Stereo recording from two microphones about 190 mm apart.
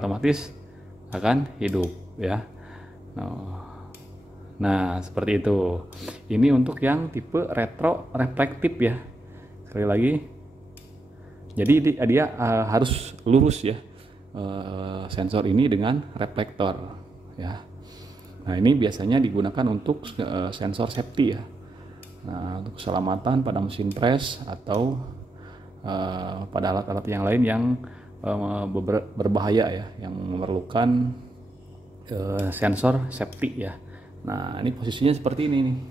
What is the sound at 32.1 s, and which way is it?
Speech, 15° right (ahead or behind).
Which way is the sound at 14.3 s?
25° right (ahead or behind).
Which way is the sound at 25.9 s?
25° right (ahead or behind).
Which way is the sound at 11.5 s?
10° right (ahead or behind).